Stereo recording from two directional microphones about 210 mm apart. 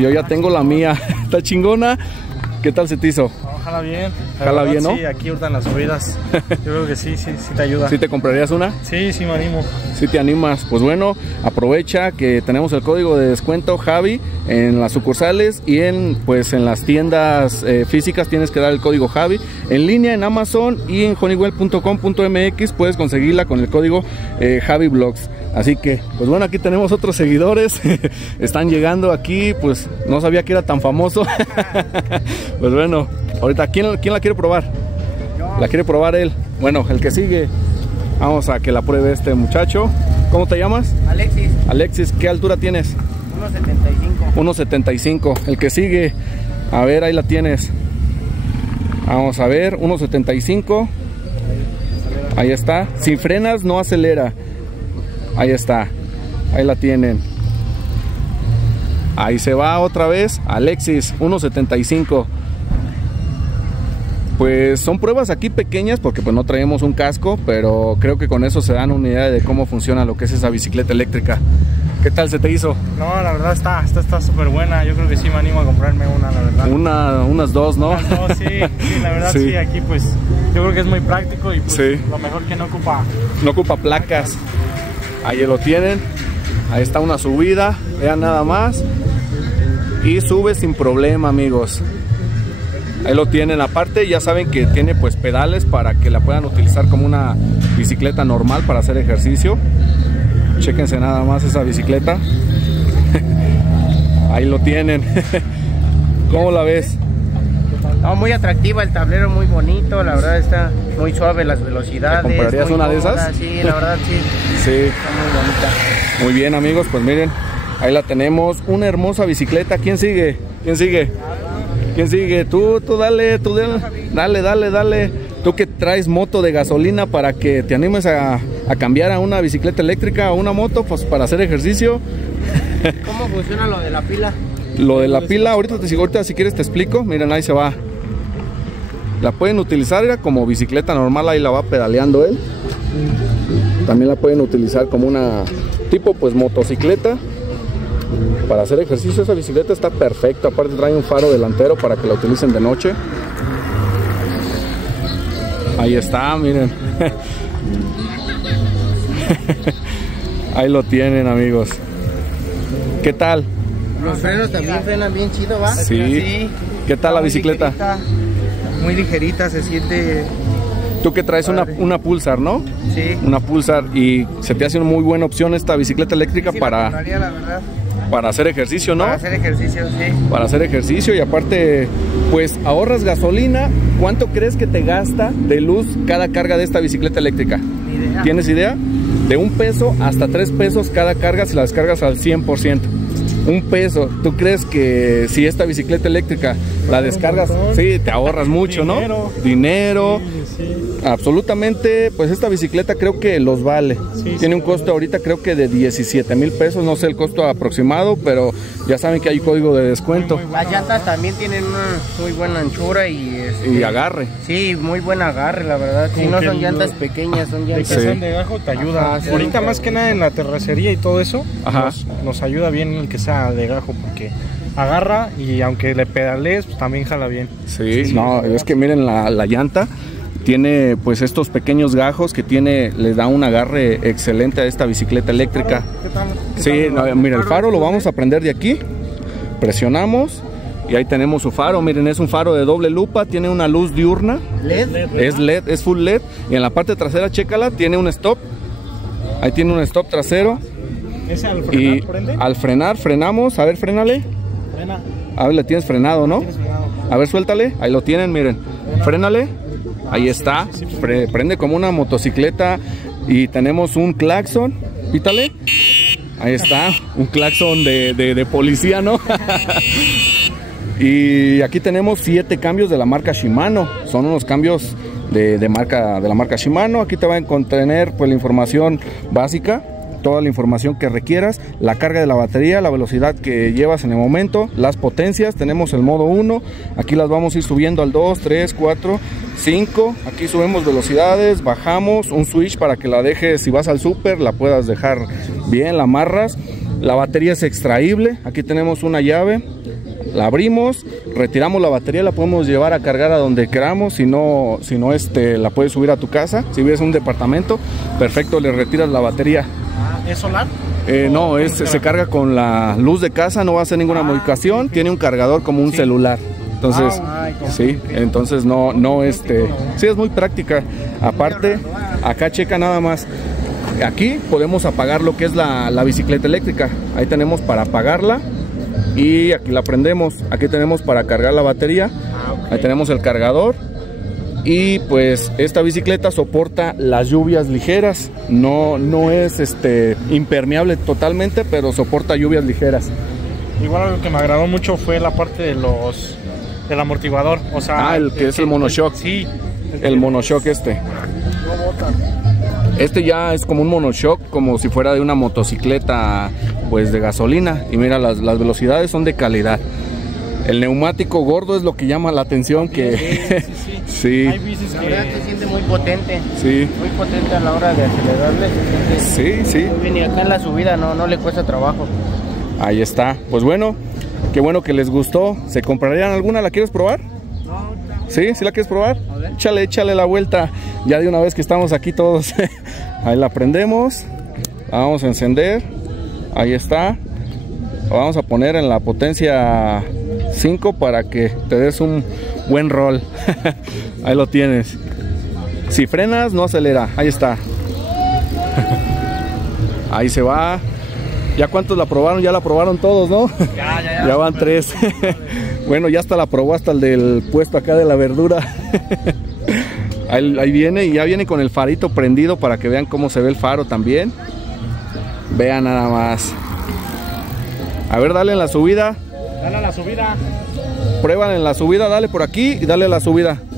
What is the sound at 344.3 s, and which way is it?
Speech, 10° left (ahead or behind).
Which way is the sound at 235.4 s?
5° right (ahead or behind).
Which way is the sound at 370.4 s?
10° left (ahead or behind).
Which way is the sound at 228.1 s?
15° right (ahead or behind).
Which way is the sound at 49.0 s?
Centre (ahead or behind).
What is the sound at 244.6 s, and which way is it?
Speech, 20° left (ahead or behind).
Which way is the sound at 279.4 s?
5° right (ahead or behind).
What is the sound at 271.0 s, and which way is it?
Speech, centre (ahead or behind).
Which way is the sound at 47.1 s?
5° right (ahead or behind).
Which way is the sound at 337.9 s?
5° right (ahead or behind).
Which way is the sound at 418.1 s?
5° left (ahead or behind).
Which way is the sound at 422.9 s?
10° left (ahead or behind).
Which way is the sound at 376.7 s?
5° right (ahead or behind).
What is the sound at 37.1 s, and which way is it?
Speech, 20° right (ahead or behind).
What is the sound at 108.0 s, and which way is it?
Speech, 5° right (ahead or behind).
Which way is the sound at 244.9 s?
45° left (ahead or behind).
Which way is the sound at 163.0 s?
Centre (ahead or behind).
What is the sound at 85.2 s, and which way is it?
Speech, 5° left (ahead or behind).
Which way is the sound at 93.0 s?
Centre (ahead or behind).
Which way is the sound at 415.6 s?
Centre (ahead or behind).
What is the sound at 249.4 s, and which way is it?
Speech, centre (ahead or behind).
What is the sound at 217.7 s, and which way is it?
Speech, 5° left (ahead or behind).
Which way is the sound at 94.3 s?
Centre (ahead or behind).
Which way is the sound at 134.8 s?
Centre (ahead or behind).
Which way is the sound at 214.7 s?
5° right (ahead or behind).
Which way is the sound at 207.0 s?
5° right (ahead or behind).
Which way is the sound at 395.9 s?
10° left (ahead or behind).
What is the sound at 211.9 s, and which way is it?
Speech, 5° left (ahead or behind).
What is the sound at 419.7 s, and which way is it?
Speech, 40° left (ahead or behind).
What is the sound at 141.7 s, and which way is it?
Speech, 10° left (ahead or behind).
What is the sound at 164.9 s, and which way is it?
Speech, 25° right (ahead or behind).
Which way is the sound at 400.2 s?
Centre (ahead or behind).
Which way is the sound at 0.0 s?
Centre (ahead or behind).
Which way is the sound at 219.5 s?
10° left (ahead or behind).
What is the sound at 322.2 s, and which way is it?
Speech, 5° left (ahead or behind).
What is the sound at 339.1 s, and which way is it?
Speech, 10° left (ahead or behind).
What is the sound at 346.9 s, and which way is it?
Speech, 5° right (ahead or behind).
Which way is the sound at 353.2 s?
5° left (ahead or behind).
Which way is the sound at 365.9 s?
10° right (ahead or behind).